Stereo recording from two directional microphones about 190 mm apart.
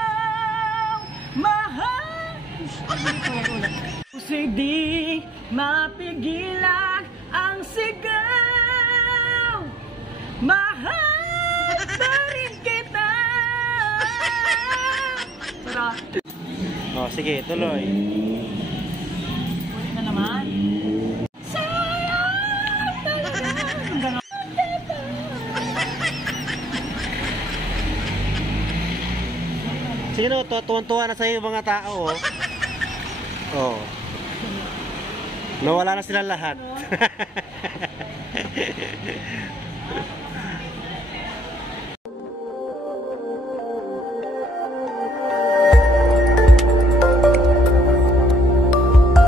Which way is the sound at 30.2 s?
30° right (ahead or behind).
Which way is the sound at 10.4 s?
5° right (ahead or behind).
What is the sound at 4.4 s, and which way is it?
Music, 5° right (ahead or behind).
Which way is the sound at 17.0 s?
5° right (ahead or behind).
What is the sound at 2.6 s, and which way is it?
Speech, centre (ahead or behind).